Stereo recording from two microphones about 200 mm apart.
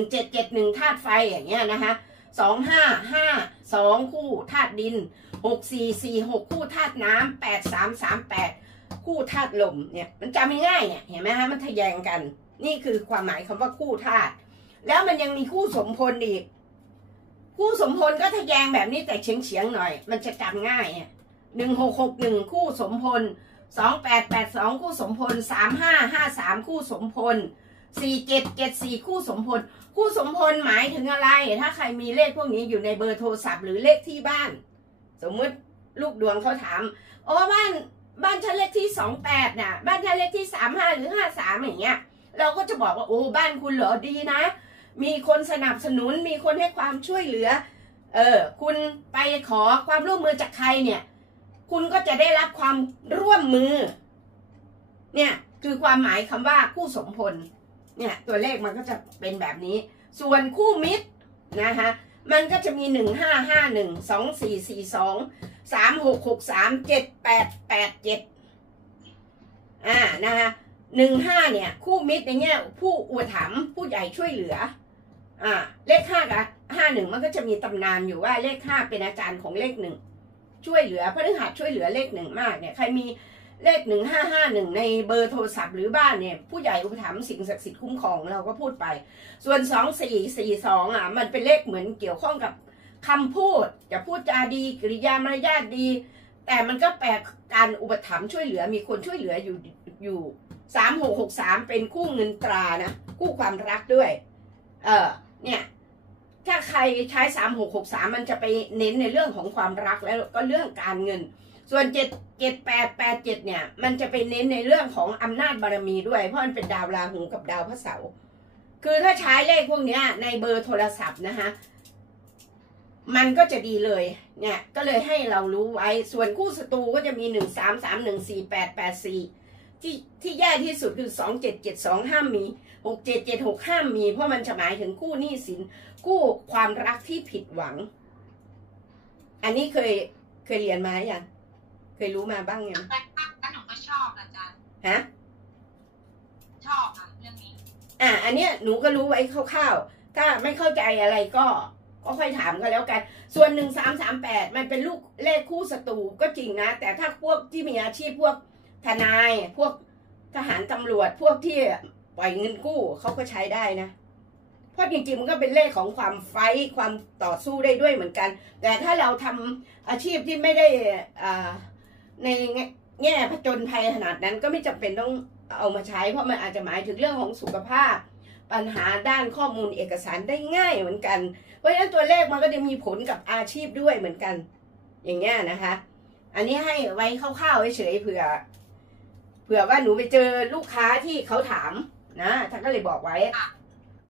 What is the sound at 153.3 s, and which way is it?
A woman's voice, 35° right (ahead or behind).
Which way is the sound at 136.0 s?
35° right (ahead or behind).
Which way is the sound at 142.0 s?
40° right (ahead or behind).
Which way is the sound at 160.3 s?
35° right (ahead or behind).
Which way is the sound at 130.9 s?
40° right (ahead or behind).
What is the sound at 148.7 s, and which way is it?
Speech, 40° right (ahead or behind).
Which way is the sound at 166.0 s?
35° right (ahead or behind).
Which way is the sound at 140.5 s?
40° right (ahead or behind).